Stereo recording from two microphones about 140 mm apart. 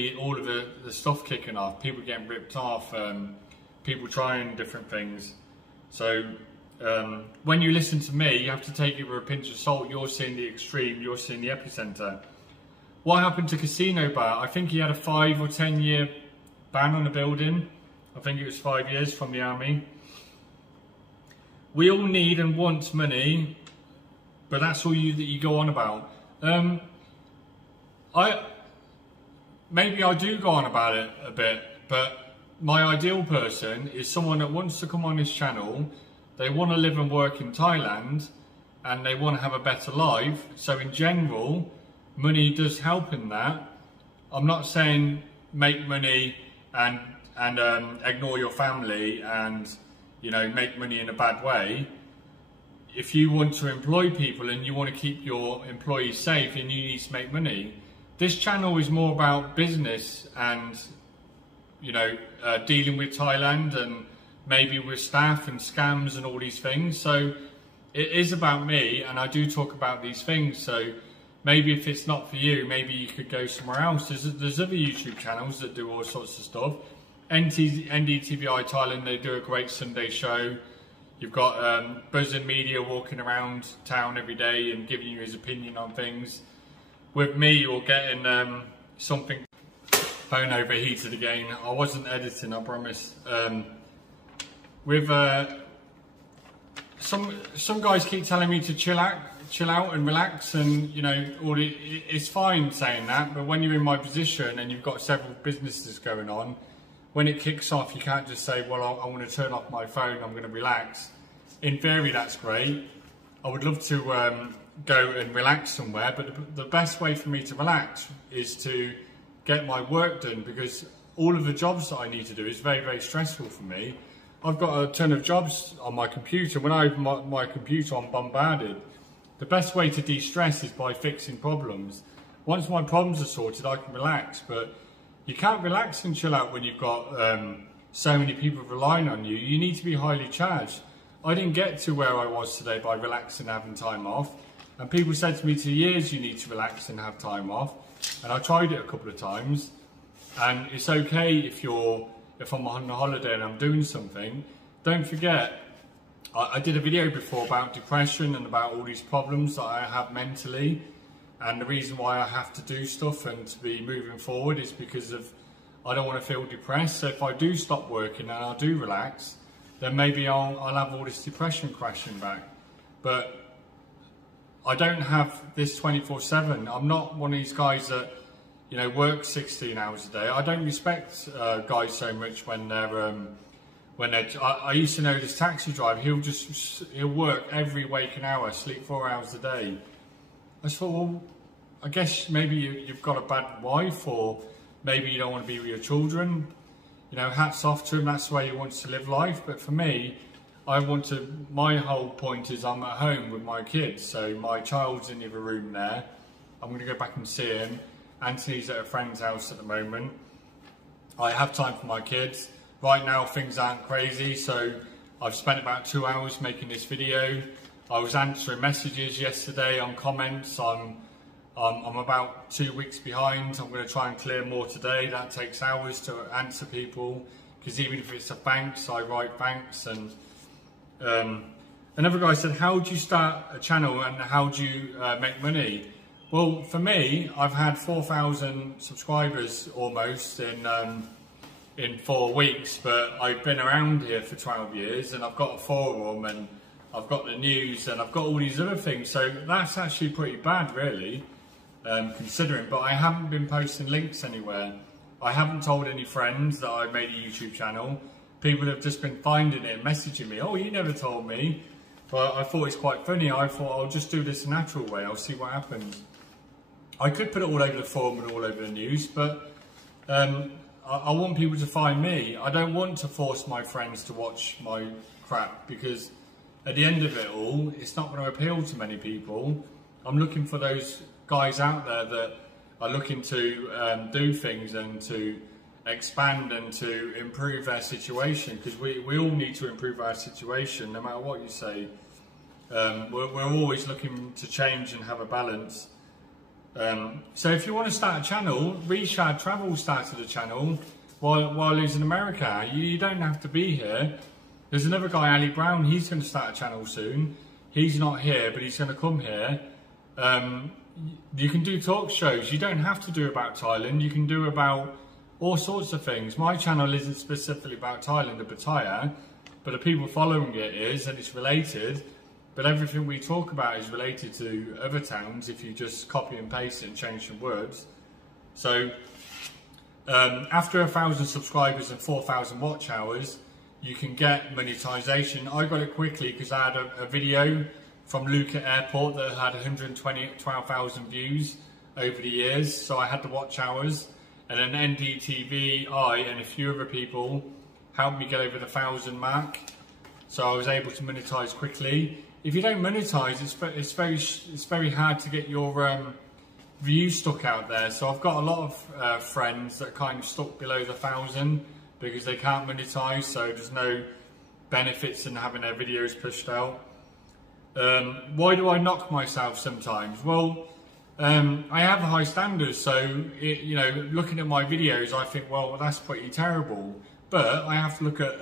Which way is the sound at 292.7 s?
15° left (ahead or behind).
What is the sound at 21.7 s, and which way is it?
A man's voice, 10° left (ahead or behind).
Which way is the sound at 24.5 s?
15° left (ahead or behind).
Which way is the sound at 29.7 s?
15° left (ahead or behind).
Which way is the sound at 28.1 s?
10° left (ahead or behind).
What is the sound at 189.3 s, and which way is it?
A man's voice, 20° left (ahead or behind).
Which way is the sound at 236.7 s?
15° left (ahead or behind).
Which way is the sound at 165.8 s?
15° left (ahead or behind).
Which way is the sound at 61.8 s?
10° left (ahead or behind).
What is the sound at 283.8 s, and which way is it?
A man's voice, 15° left (ahead or behind).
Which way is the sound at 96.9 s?
10° left (ahead or behind).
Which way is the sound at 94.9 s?
15° left (ahead or behind).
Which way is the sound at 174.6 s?
15° left (ahead or behind).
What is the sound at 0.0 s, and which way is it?
A man's voice, 10° left (ahead or behind).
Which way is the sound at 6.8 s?
10° left (ahead or behind).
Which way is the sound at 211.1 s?
15° left (ahead or behind).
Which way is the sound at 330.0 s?
15° left (ahead or behind).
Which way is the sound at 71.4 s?
10° left (ahead or behind).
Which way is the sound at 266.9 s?
20° left (ahead or behind).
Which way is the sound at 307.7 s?
15° left (ahead or behind).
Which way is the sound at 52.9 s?
15° left (ahead or behind).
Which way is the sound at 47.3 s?
15° left (ahead or behind).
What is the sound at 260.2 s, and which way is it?
Speech, 20° left (ahead or behind).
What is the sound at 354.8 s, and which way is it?
A man's voice, 15° left (ahead or behind).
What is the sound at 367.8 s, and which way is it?
A man's voice, 15° left (ahead or behind).